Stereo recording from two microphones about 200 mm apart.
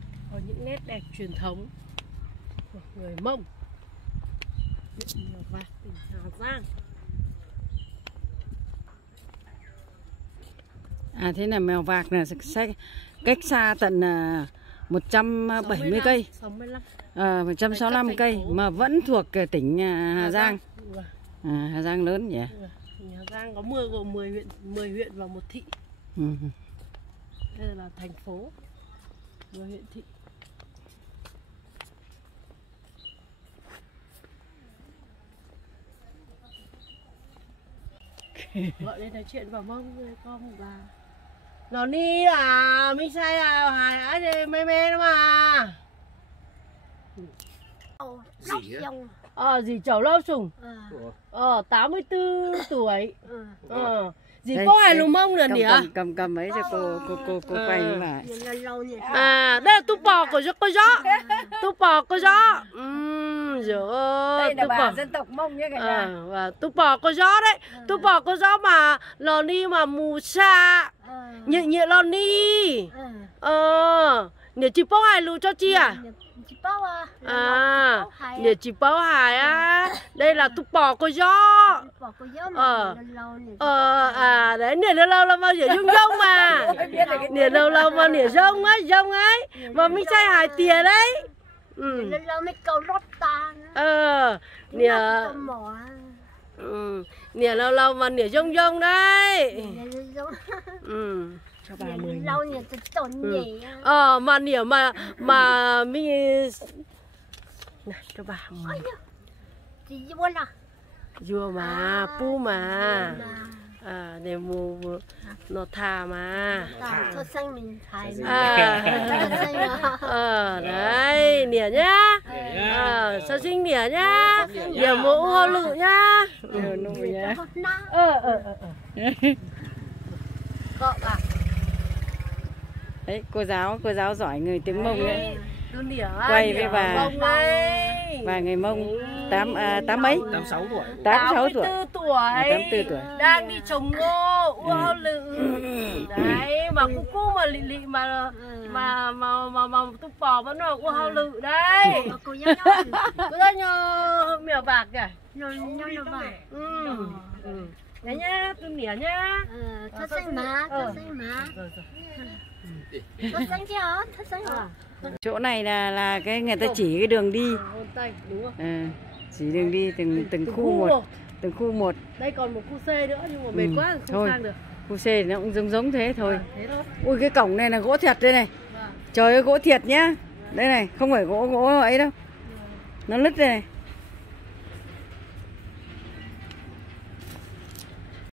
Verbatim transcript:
có những nét đẹp truyền thống của người Mông, huyện Mèo Vạc, tỉnh Hà Giang. À thế là Mèo Vạc là sẽ cách xa tận một trăm bảy mươi cây, à, một trăm sáu mươi lăm cây mà vẫn thuộc tỉnh Hà Giang. À, Hà Giang lớn nhỉ? Hà Giang có mười gồm mười huyện, mười huyện và một thị. Ừ. Đây là thành phố, mười huyện thị. Gọi lên nói chuyện vào Mông người con là nó đi à, mình sai à, hải á mê mê đó mà. Lóc sùng. Ờ, dì cháu Lâu Sùng. Ờ, tám mươi tư tuổi. Ờ, dì có hài lùm Mông nữa nhỉ? Cầm cầm cầm ấy cho cô cô cô cô quay lại. À, đây là tu bò của cô gió. Tu bò cô gió. Ừm, giời. Đây là bà dân tộc Mông nhá cả nhà. À, tu bò cô gió đấy. Tu bò cô gió mà lò ni mà mù sa. Nhẹ nhẹ lò ni. Ờ, nhẹ chỉ bao hài lù cho chi à? À, à để chỉ bao hài á. Đây là tu bò cô gió. Ờ, ờ, à đấy, nè lâu lâu mà nè rông rông mà. Nè lâu lâu mà nè rông ấy, rông ấy. Mà mình sai hài tìa đấy. Ừ. Nè lâu mới cầu lót tan. Ờ, nè ừ, nè lâu lâu mà nè rông rông đấy. Ừ. Cho bà mười lâu nhỉ tốn nhỉ. Ờ mà nỉa mà mà mi này cho bà mười. Gì dưa à? Dưa mà, pu mà. À để mua nó thà mà. Cho xanh mình thái. À. Ờ đấy, nỉa nhá. Ờ cho xinh nỉa nhá. Nỉa mũ hoa lự nhá. Ờ ờ ờ. Cọ à. Đấy, cô giáo, cô giáo giỏi người tiếng Mông đấy. Quay với bà. Bà người Mông tám à, tám mấy? tám mươi sáu tuổi. tám mươi sáu tuổi. tám mươi tư tuổi. À, tám mươi tư tuổi. Đang đi trồng ngô, ngô lự. Đấy, mà cu cu mà lị lị mà mà mà mà mà tu bò vẫn là ngô lự đấy. Cô nhá nhá. Cô nhá nhá Mèo Vạc kìa. Nhá nhá Mèo Vạc. Ừ. Ừ. Đấy nhá, tôi nỉa nhá. Ờ, thất xanh má, thất xanh má. Thất xanh chứ hả? Thất xanh hả? Chỗ này là là cái người ta chỉ cái đường đi. À, chỉ đường đi từng từng, từng khu, khu một, một, từng khu một. Đây còn một khu C nữa nhưng mà mệt ừ. quá không thôi. Sang được. Khu C nó cũng giống giống thế thôi. À, thế thôi. Ui cái cổng này là gỗ thiệt đây này. À. Trời ơi gỗ thiệt nhá. À. Đây này, không phải gỗ gỗ ấy đâu. À. Nó lứt đây này.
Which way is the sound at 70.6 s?
5° right (ahead or behind).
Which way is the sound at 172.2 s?
35° right (ahead or behind).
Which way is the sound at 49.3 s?
30° right (ahead or behind).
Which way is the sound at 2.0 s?
20° right (ahead or behind).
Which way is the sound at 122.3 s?
30° right (ahead or behind).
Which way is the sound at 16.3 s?
55° right (ahead or behind).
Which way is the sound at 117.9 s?
5° right (ahead or behind).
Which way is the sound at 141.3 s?
5° left (ahead or behind).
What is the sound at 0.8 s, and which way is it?
Speech, 55° right (ahead or behind).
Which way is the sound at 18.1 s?
35° right (ahead or behind).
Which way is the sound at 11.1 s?
30° right (ahead or behind).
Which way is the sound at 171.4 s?
15° left (ahead or behind).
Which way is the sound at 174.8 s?
10° left (ahead or behind).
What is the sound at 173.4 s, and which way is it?
Speech, 50° right (ahead or behind).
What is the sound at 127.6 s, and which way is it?
Speech, centre (ahead or behind).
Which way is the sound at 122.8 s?
5° right (ahead or behind).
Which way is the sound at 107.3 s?
15° right (ahead or behind).